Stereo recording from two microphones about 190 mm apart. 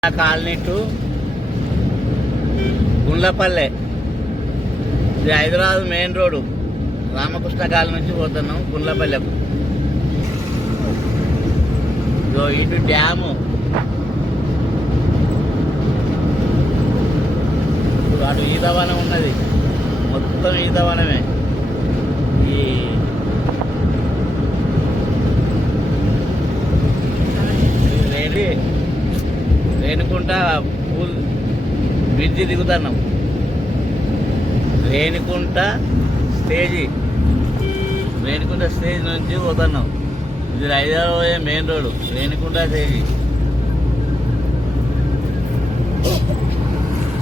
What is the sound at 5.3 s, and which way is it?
Speech, centre (ahead or behind).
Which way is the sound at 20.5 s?
15° left (ahead or behind).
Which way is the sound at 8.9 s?
Centre (ahead or behind).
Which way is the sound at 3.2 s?
5° left (ahead or behind).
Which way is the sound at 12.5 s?
30° left (ahead or behind).